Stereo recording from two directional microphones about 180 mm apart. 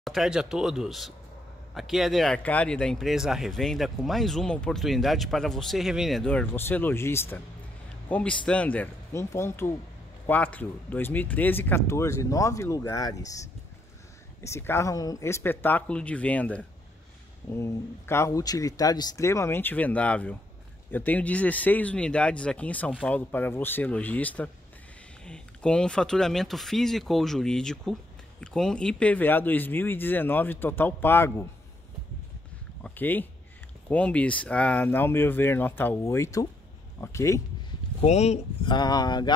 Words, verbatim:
Boa tarde a todos, aqui é Éder Arcari da empresa Revenda com mais uma oportunidade para você revendedor, você lojista. Kombi Standard um ponto quatro dois mil e treze quatorze, nove lugares. Esse carro é um espetáculo de venda, um carro utilitário extremamente vendável. Eu tenho dezesseis unidades aqui em São Paulo para você lojista, com um faturamento físico ou jurídico e com I P V A dois mil e dezenove total pago, ok? Kombis, ah, ao meu ver, nota oito, ok? Com a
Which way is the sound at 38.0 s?
40° left (ahead or behind).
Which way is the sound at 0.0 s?
Centre (ahead or behind).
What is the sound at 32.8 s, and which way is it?
Speech, 10° left (ahead or behind).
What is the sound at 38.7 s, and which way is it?
Speech, 25° left (ahead or behind).